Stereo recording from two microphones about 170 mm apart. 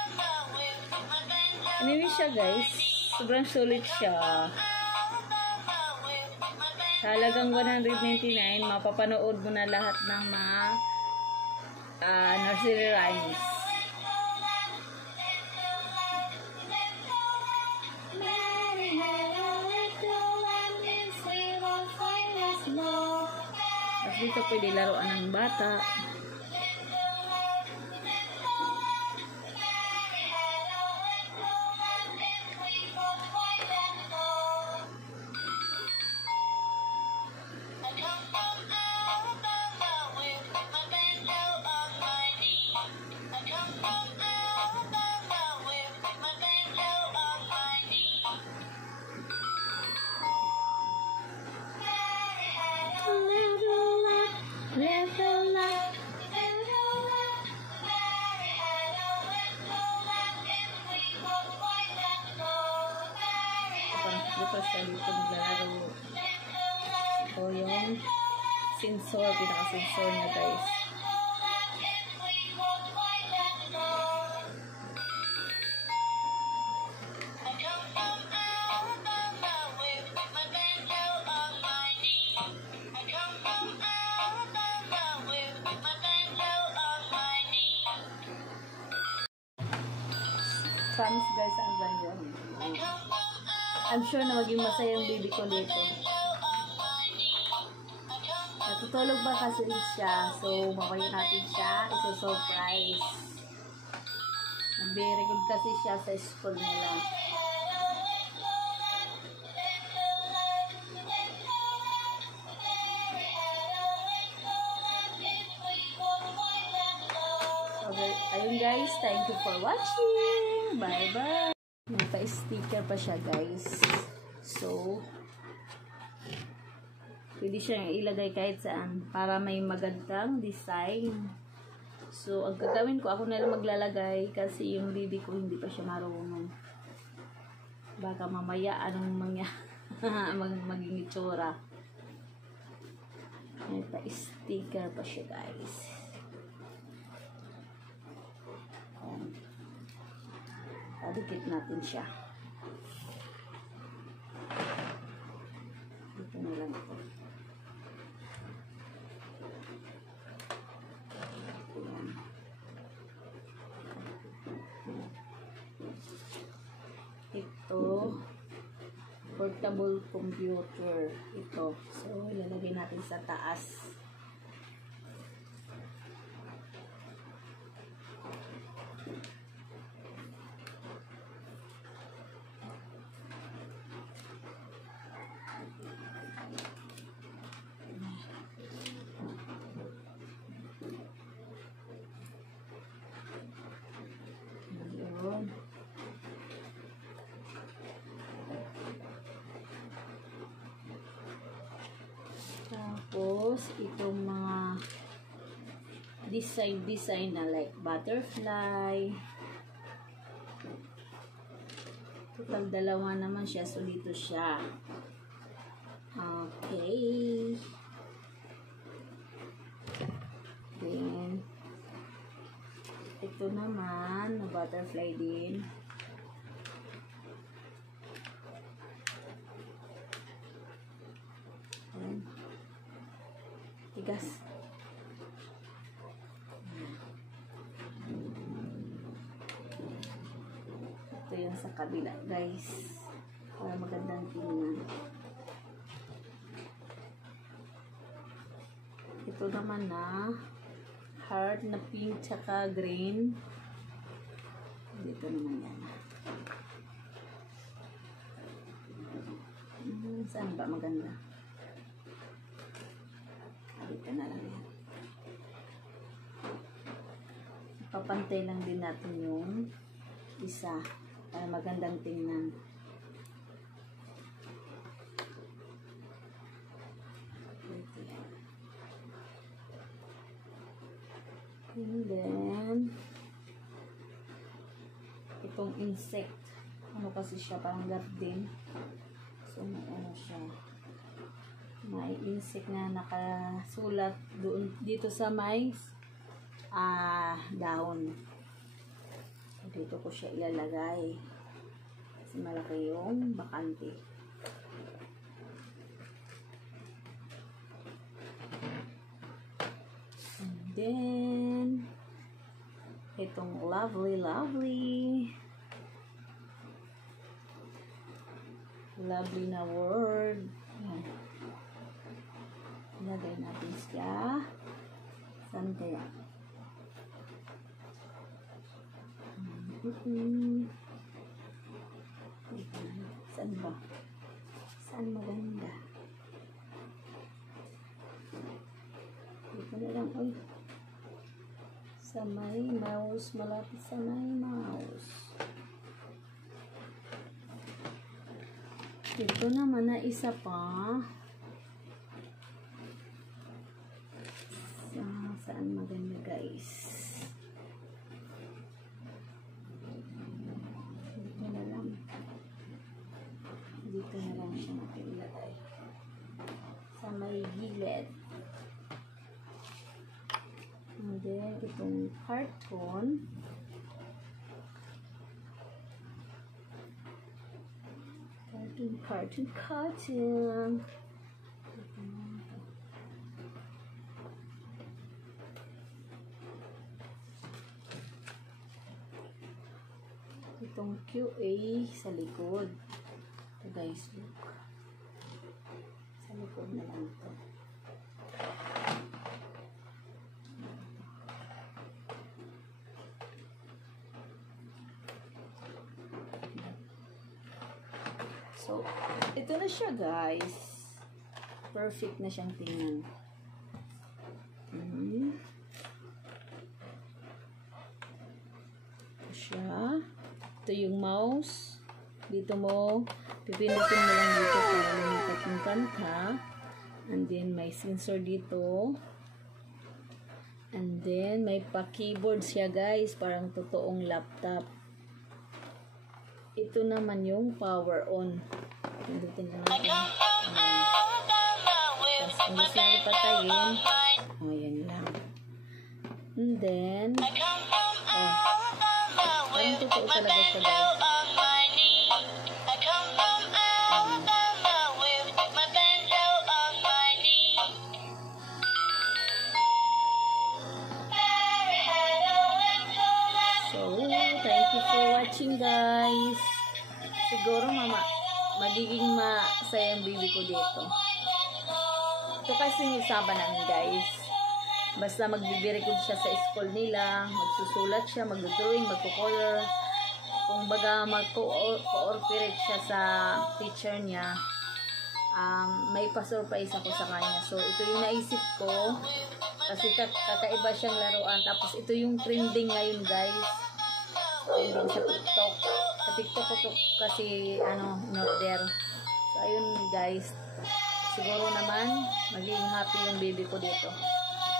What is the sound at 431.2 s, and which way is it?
Speech, 35° right (ahead or behind).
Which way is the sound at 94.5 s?
25° left (ahead or behind).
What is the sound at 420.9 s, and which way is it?
Speech, 35° right (ahead or behind).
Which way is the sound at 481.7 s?
30° left (ahead or behind).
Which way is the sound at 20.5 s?
15° left (ahead or behind).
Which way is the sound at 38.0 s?
15° left (ahead or behind).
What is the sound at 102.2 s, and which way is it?
Speech, 25° left (ahead or behind).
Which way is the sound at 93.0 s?
25° left (ahead or behind).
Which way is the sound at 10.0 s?
90° left.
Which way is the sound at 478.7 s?
30° left (ahead or behind).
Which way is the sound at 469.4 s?
30° left (ahead or behind).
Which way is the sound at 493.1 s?
20° left (ahead or behind).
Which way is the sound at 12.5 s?
15° left (ahead or behind).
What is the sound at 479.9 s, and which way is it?
Music, 35° left (ahead or behind).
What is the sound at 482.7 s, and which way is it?
Speech, centre (ahead or behind).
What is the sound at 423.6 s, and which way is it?
Speech, centre (ahead or behind).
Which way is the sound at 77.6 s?
10° left (ahead or behind).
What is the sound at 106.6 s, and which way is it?
Music, 30° left (ahead or behind).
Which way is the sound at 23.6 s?
15° left (ahead or behind).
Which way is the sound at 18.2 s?
15° left (ahead or behind).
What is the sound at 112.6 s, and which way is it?
Music, 25° left (ahead or behind).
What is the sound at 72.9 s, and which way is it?
Music, 10° left (ahead or behind).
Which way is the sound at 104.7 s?
30° left (ahead or behind).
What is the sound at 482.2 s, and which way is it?
Speech, 30° left (ahead or behind).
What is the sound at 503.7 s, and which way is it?
Music, 25° left (ahead or behind).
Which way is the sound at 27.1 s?
15° left (ahead or behind).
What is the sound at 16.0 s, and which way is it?
Music, 15° left (ahead or behind).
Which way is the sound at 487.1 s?
20° left (ahead or behind).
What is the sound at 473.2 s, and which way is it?
Speech, 30° left (ahead or behind).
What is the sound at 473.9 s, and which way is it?
Music, 35° left (ahead or behind).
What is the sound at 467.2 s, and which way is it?
Speech, 45° left (ahead or behind).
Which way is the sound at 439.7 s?
5° left (ahead or behind).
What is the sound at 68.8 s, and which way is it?
A child's voice, 10° left (ahead or behind).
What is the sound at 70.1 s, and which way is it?
Music, 10° left (ahead or behind).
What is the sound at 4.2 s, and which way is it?
Music, 15° left (ahead or behind).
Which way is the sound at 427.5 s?
40° right (ahead or behind).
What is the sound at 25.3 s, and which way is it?
Music, 55° left (ahead or behind).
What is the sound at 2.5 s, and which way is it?
Speech, 10° left (ahead or behind).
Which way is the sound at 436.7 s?
40° right (ahead or behind).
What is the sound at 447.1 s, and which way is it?
Music, 5° left (ahead or behind).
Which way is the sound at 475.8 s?
35° left (ahead or behind).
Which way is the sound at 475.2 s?
5° right (ahead or behind).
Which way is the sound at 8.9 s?
75° left (ahead or behind).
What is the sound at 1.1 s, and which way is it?
Music, 15° left (ahead or behind).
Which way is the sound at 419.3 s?
40° right (ahead or behind).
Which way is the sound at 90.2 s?
30° left (ahead or behind).